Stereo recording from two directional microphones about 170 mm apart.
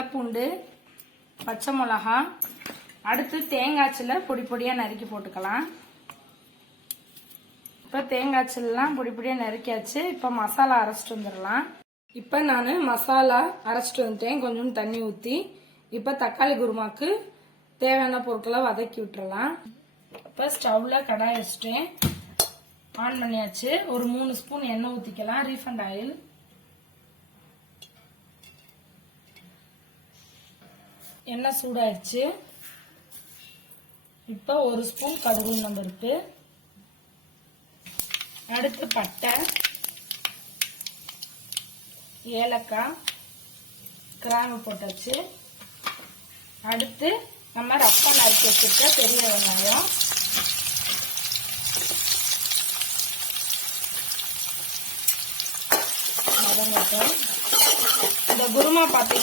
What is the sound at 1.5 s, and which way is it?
A woman's voice, centre (ahead or behind).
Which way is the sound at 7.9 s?
5° left (ahead or behind).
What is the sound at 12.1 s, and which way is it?
A woman's voice, 30° right (ahead or behind).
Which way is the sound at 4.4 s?
Centre (ahead or behind).